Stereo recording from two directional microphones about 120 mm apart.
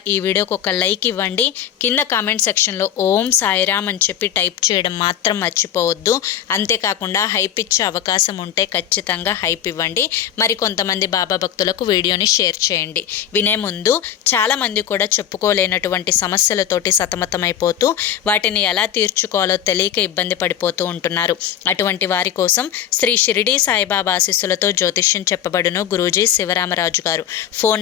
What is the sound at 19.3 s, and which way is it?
A woman's voice, 20° left (ahead or behind).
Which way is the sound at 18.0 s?
15° left (ahead or behind).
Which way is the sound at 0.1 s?
20° left (ahead or behind).